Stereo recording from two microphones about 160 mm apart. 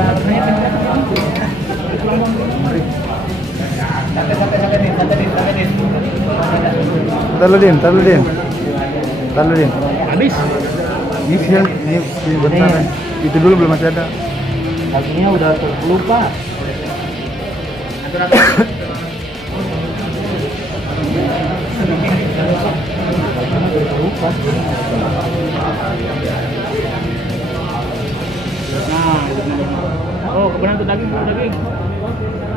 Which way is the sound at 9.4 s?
20° left (ahead or behind).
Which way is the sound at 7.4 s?
15° left (ahead or behind).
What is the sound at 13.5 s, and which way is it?
Speech, 5° left (ahead or behind).